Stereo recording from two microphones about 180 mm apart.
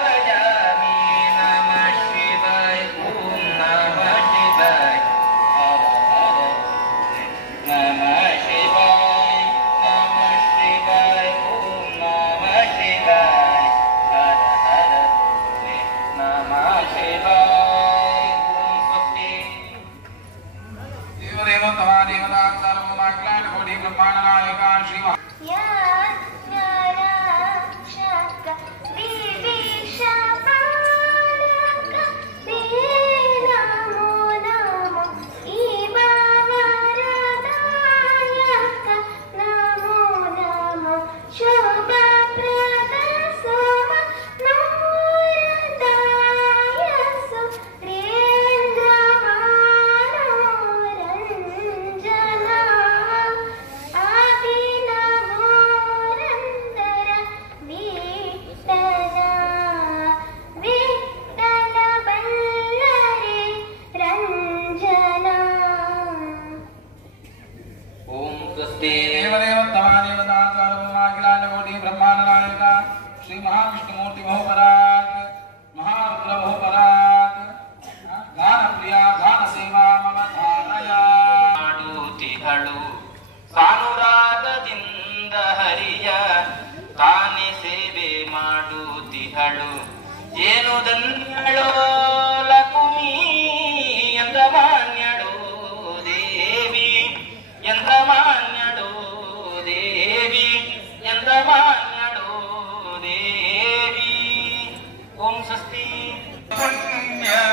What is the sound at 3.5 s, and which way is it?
Music, 60° left (ahead or behind).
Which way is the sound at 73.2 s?
65° left (ahead or behind).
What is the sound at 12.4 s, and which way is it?
Music, 65° left (ahead or behind).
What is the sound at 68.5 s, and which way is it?
Music, 70° left (ahead or behind).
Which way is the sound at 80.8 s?
40° left (ahead or behind).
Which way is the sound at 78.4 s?
65° left (ahead or behind).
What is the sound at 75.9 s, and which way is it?
Music, 65° left (ahead or behind).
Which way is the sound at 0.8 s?
60° left (ahead or behind).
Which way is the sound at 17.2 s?
65° left (ahead or behind).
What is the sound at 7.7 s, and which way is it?
Music, 60° left (ahead or behind).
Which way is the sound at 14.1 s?
55° left (ahead or behind).